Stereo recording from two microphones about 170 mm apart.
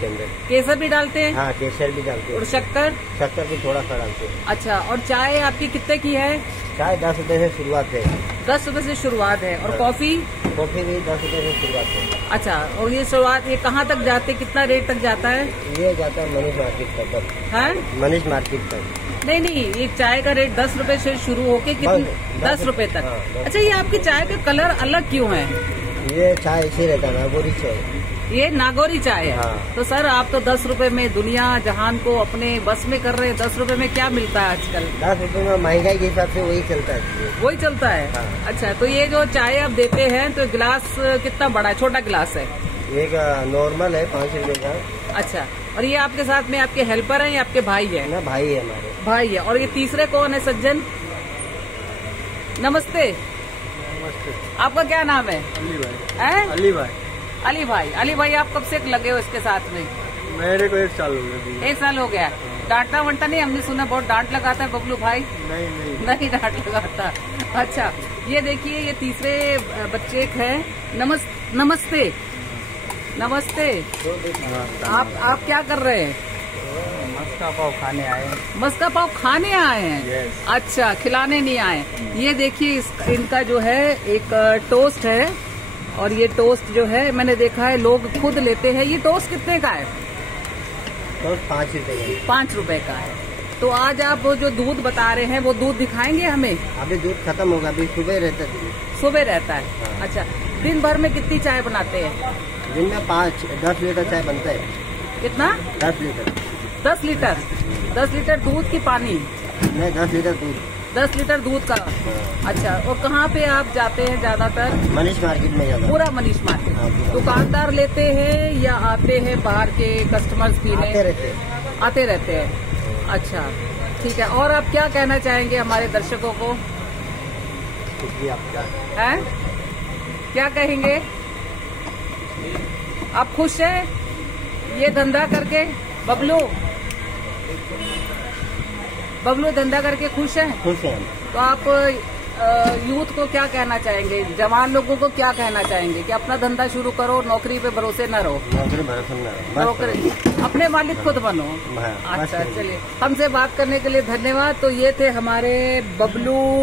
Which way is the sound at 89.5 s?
15° right (ahead or behind).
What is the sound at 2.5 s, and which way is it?
A woman's voice, 10° right (ahead or behind).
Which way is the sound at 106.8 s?
10° right (ahead or behind).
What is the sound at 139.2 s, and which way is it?
Speech, 15° right (ahead or behind).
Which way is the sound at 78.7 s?
5° right (ahead or behind).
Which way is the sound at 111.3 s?
5° right (ahead or behind).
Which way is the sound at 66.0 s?
5° right (ahead or behind).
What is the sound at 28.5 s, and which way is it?
Speech, 10° right (ahead or behind).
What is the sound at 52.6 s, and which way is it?
Speech, 5° right (ahead or behind).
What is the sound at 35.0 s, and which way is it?
Speech, centre (ahead or behind).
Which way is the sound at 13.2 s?
5° right (ahead or behind).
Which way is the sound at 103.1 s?
Centre (ahead or behind).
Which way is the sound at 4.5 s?
10° right (ahead or behind).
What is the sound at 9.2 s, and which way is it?
A woman's voice, 10° right (ahead or behind).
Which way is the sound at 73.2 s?
5° right (ahead or behind).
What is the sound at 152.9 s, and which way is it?
Speech, 15° right (ahead or behind).